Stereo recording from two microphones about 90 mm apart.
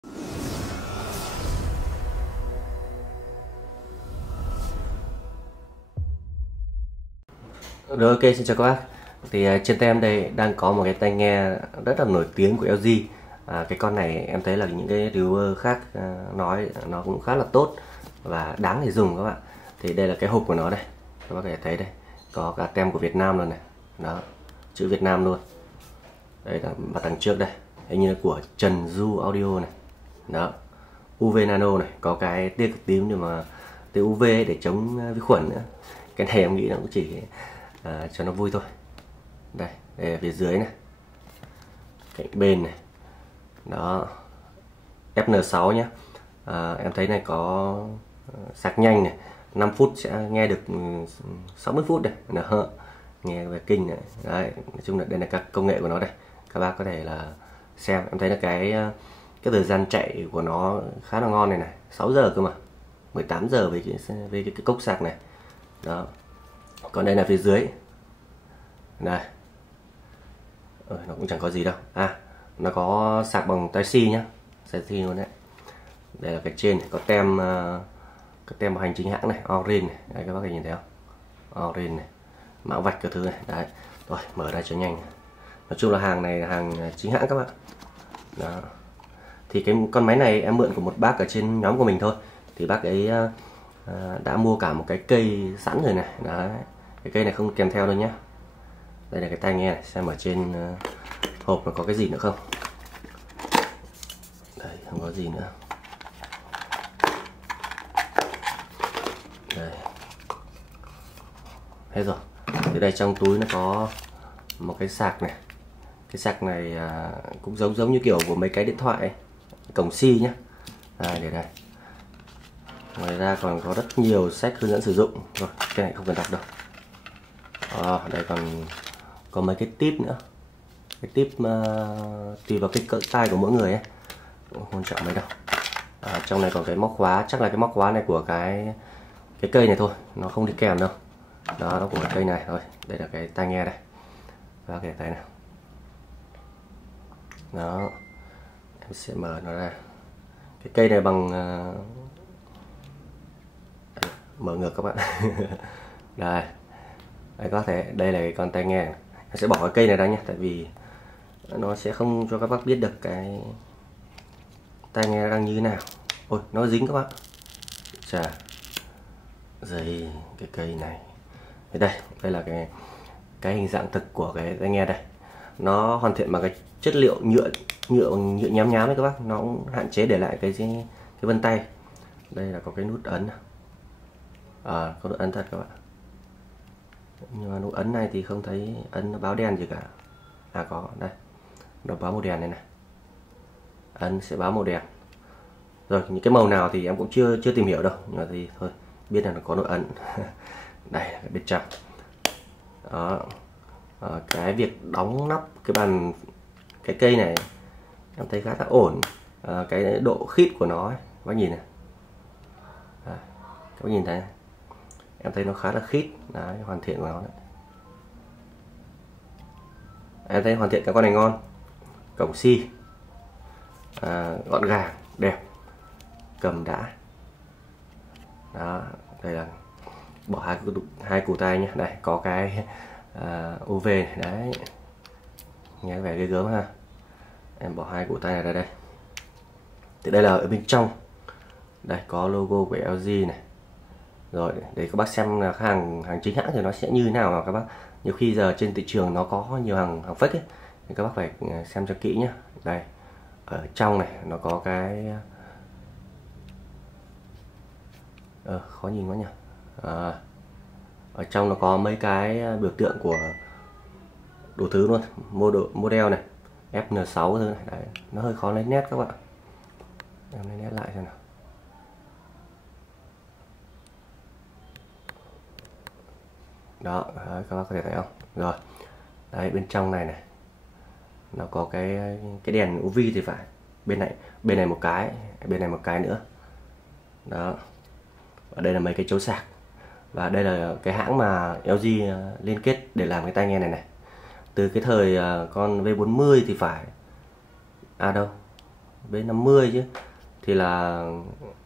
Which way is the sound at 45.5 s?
20° left (ahead or behind).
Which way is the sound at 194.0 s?
5° left (ahead or behind).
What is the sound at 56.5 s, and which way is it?
Speech, 20° left (ahead or behind).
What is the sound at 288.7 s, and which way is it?
Speech, 10° left (ahead or behind).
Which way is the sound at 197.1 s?
30° left (ahead or behind).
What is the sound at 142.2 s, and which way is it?
Speech, 35° left (ahead or behind).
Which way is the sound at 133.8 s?
5° left (ahead or behind).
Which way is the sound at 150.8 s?
10° left (ahead or behind).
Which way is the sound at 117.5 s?
35° left (ahead or behind).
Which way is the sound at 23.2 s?
5° left (ahead or behind).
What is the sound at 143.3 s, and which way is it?
Speech, 20° left (ahead or behind).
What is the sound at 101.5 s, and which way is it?
Speech, 5° left (ahead or behind).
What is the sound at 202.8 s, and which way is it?
Speech, 10° left (ahead or behind).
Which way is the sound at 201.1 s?
20° left (ahead or behind).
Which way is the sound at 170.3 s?
35° left (ahead or behind).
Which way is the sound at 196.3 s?
5° left (ahead or behind).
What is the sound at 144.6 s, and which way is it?
Speech, 5° left (ahead or behind).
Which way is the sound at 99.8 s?
40° left (ahead or behind).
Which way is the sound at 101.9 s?
Centre (ahead or behind).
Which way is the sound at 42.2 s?
5° left (ahead or behind).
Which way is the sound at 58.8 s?
5° left (ahead or behind).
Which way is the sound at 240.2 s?
5° left (ahead or behind).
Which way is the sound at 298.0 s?
5° left (ahead or behind).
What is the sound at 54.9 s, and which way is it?
Speech, 15° left (ahead or behind).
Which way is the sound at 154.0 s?
5° left (ahead or behind).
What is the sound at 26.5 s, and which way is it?
Speech, 5° left (ahead or behind).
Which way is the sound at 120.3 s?
Centre (ahead or behind).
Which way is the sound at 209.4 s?
15° left (ahead or behind).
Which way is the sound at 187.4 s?
10° left (ahead or behind).